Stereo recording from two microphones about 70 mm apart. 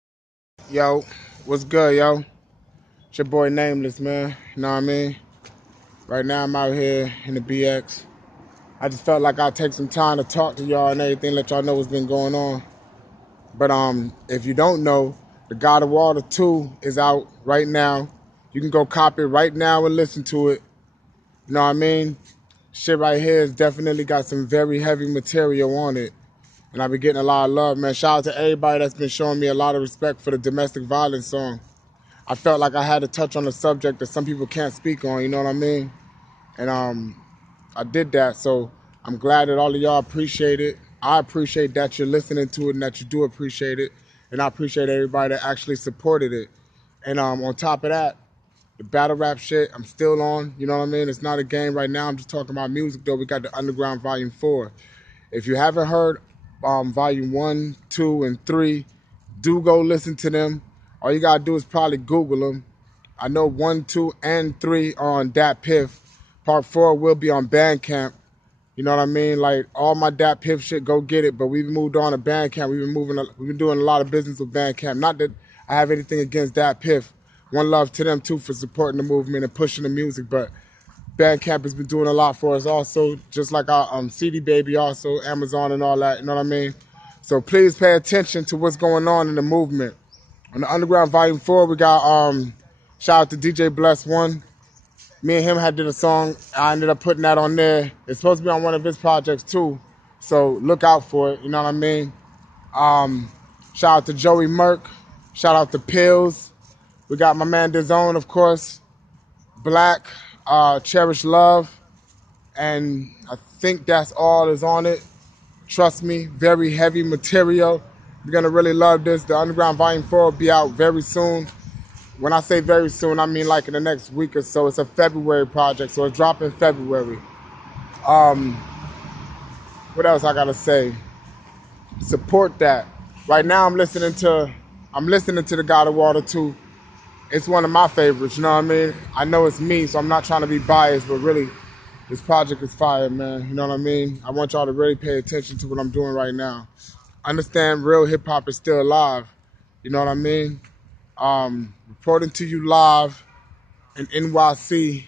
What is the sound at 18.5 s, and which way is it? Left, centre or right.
Speech, left.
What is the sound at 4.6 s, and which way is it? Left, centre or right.
Speech, centre.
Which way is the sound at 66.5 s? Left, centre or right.
Left.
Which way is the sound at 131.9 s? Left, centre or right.
Left.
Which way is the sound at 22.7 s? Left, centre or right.
Left.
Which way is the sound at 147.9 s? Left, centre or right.
Centre.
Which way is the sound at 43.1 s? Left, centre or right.
Centre.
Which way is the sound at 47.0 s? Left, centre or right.
Centre.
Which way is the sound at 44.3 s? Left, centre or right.
Centre.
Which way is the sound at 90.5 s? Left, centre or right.
Left.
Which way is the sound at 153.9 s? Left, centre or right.
Left.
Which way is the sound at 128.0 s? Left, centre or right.
Left.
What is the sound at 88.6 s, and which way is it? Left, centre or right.
Speech, left.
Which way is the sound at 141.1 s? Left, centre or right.
Left.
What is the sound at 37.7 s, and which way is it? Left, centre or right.
Speech, left.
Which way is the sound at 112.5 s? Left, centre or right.
Centre.